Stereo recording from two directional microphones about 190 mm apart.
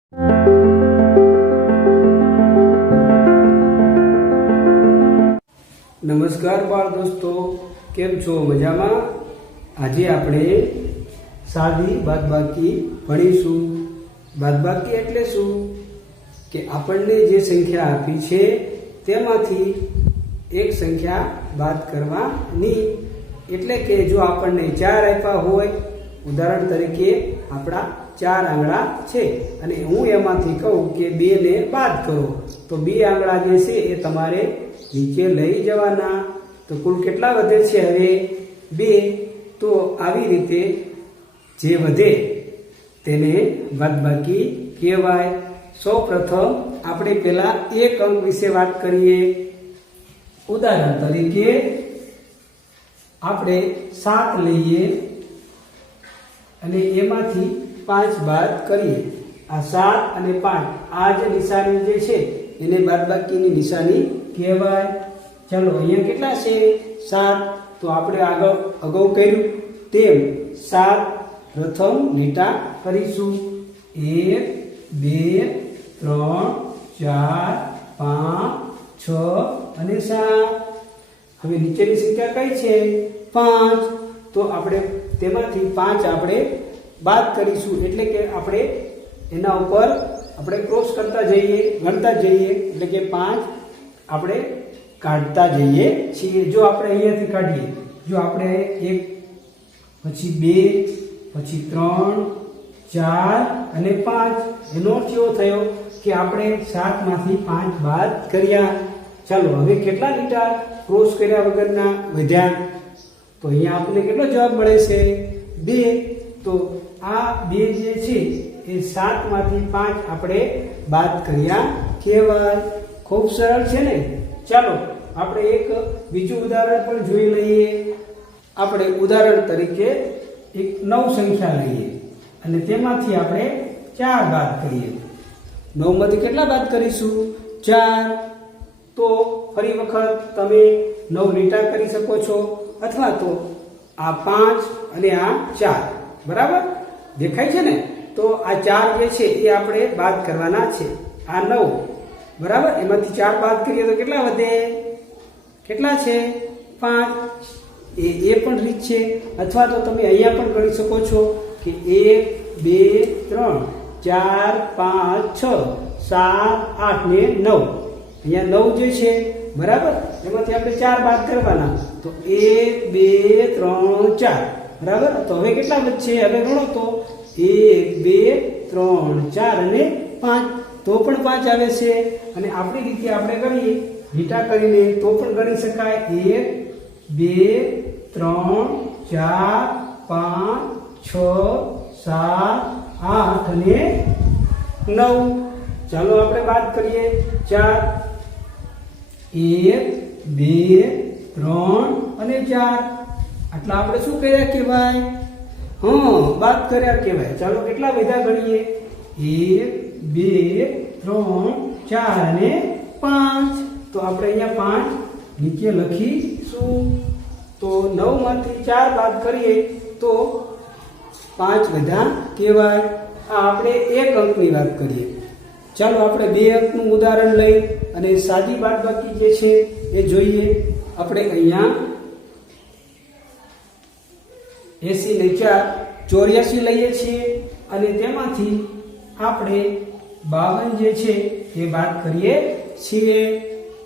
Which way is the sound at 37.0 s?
10° left (ahead or behind).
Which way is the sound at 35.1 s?
10° left (ahead or behind).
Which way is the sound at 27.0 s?
15° left (ahead or behind).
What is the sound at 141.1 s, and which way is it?
Speech, 10° left (ahead or behind).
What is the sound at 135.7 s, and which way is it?
A man's voice, 20° left (ahead or behind).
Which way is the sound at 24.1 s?
15° left (ahead or behind).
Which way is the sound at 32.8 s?
10° left (ahead or behind).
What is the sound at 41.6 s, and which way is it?
A man's voice, 15° left (ahead or behind).